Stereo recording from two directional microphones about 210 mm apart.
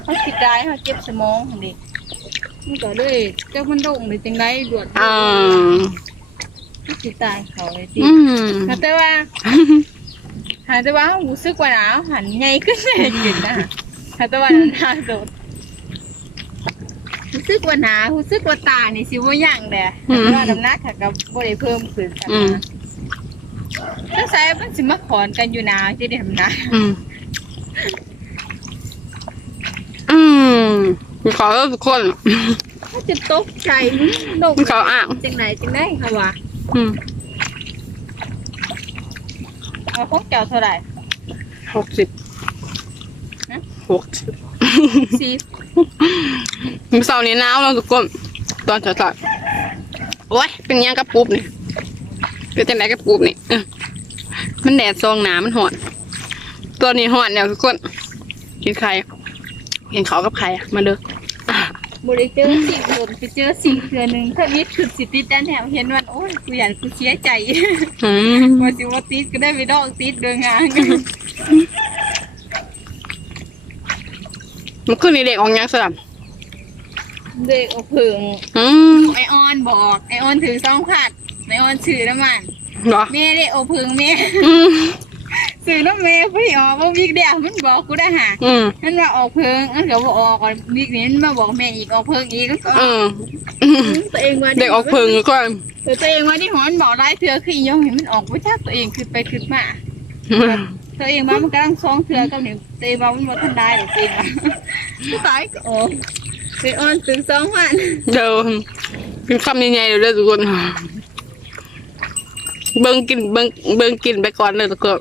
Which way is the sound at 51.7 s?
50° right (ahead or behind).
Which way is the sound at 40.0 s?
45° right (ahead or behind).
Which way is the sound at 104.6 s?
45° right (ahead or behind).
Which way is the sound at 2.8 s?
50° right (ahead or behind).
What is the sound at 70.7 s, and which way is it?
Speech, centre (ahead or behind).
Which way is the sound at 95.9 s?
40° right (ahead or behind).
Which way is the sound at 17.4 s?
50° right (ahead or behind).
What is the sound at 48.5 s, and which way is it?
Speech, centre (ahead or behind).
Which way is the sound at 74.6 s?
5° right (ahead or behind).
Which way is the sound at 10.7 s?
50° right (ahead or behind).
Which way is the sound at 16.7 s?
50° right (ahead or behind).